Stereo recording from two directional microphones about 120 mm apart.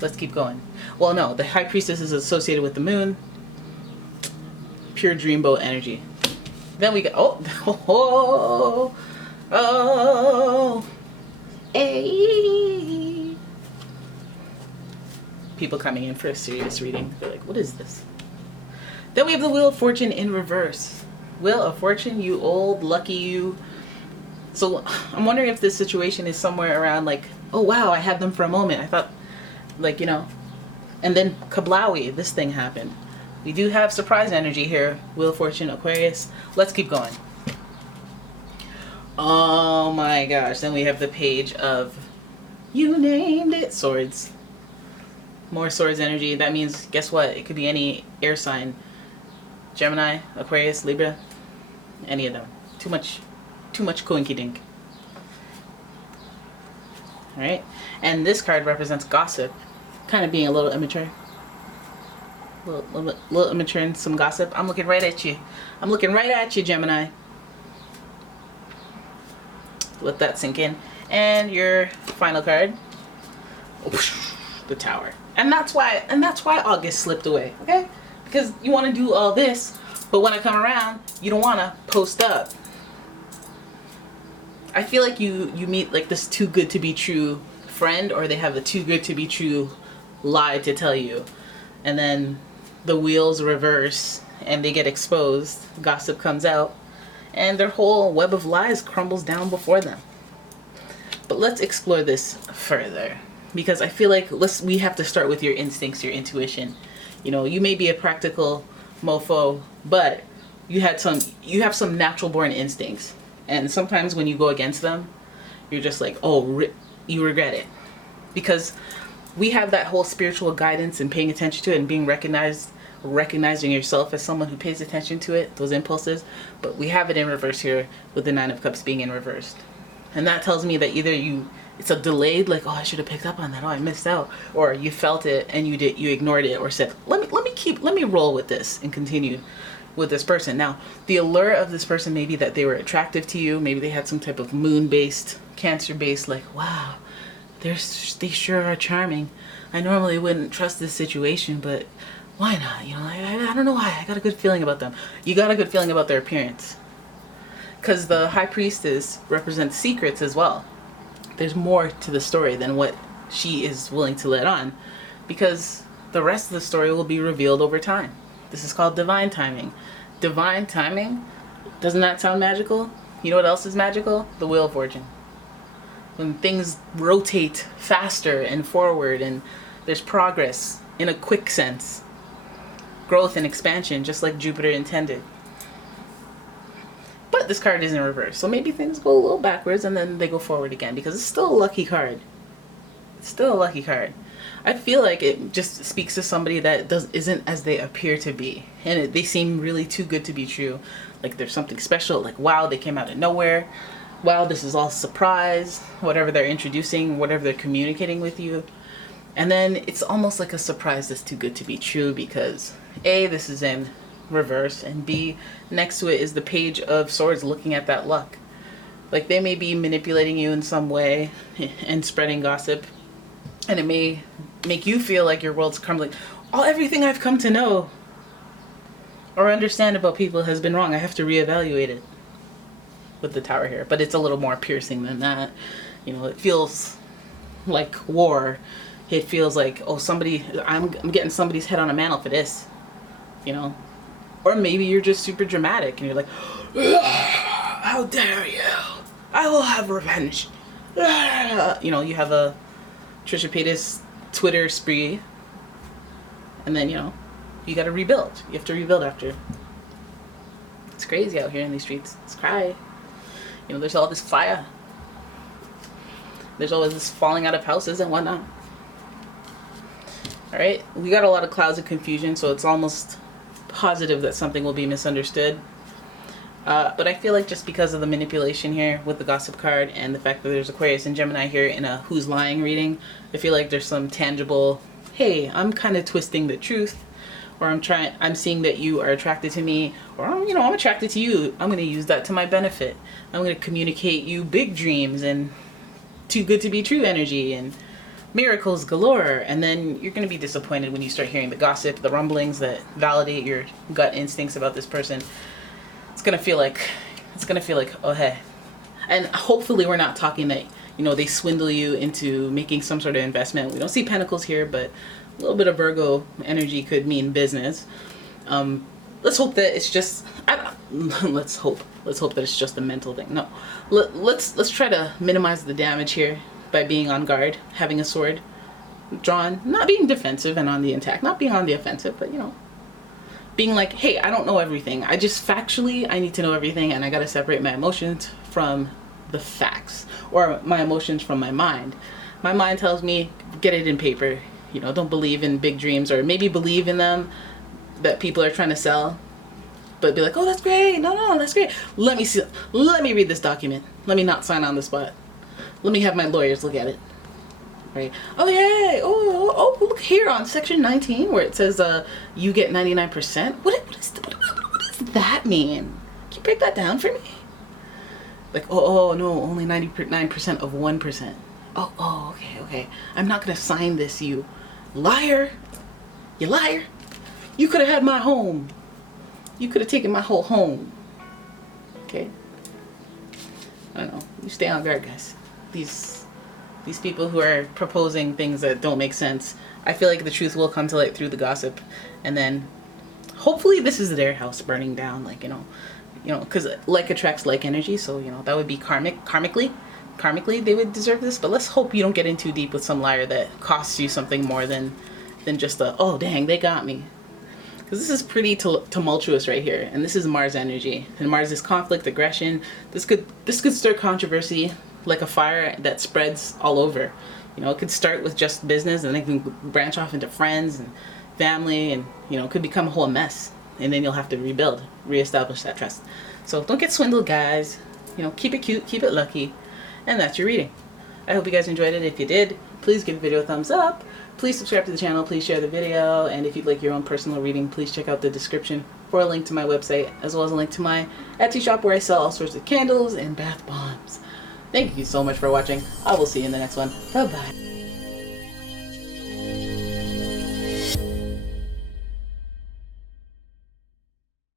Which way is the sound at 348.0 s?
40° right (ahead or behind).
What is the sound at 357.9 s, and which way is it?
Speech, 40° right (ahead or behind).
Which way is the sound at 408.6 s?
40° right (ahead or behind).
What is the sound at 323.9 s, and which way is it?
Speech, 45° right (ahead or behind).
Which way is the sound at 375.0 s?
50° right (ahead or behind).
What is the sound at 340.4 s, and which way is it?
A man's voice, 40° right (ahead or behind).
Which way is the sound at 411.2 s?
45° right (ahead or behind).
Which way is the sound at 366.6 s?
40° right (ahead or behind).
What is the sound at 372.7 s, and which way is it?
Speech, 45° right (ahead or behind).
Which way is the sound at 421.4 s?
45° right (ahead or behind).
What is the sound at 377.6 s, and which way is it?
Speech, 40° right (ahead or behind).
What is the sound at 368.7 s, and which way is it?
Speech, 40° right (ahead or behind).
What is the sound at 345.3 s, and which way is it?
Speech, 45° right (ahead or behind).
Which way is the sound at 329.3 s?
45° right (ahead or behind).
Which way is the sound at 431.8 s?
45° right (ahead or behind).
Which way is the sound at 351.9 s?
40° right (ahead or behind).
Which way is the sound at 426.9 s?
40° right (ahead or behind).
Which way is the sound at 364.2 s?
40° right (ahead or behind).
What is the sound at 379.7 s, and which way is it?
Speech, 40° right (ahead or behind).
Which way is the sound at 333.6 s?
40° right (ahead or behind).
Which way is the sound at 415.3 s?
55° right (ahead or behind).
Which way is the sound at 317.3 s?
40° right (ahead or behind).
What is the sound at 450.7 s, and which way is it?
Music, centre (ahead or behind).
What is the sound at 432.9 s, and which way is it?
Speech, 35° right (ahead or behind).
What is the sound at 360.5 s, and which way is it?
Speech, 50° right (ahead or behind).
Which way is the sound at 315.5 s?
45° right (ahead or behind).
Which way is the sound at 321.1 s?
40° right (ahead or behind).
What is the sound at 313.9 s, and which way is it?
Speech, 40° right (ahead or behind).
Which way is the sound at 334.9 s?
40° right (ahead or behind).